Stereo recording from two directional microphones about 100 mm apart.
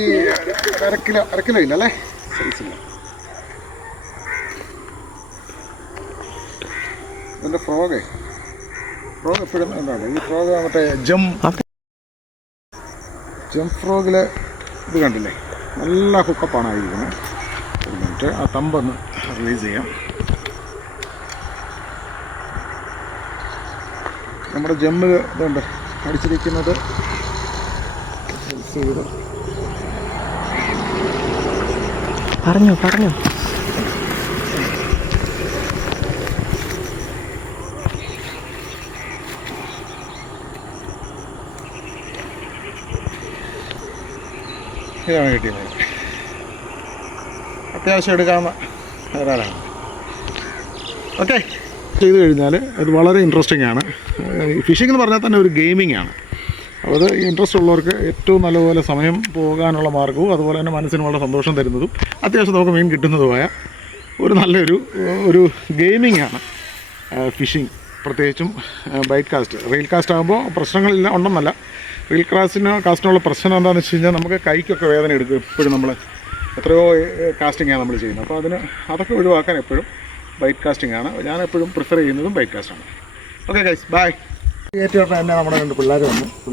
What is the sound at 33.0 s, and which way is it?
Speech, 20° left (ahead or behind).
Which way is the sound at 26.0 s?
Centre (ahead or behind).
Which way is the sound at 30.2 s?
35° left (ahead or behind).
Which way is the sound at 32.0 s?
20° left (ahead or behind).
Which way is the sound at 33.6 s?
25° left (ahead or behind).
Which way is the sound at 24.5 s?
5° left (ahead or behind).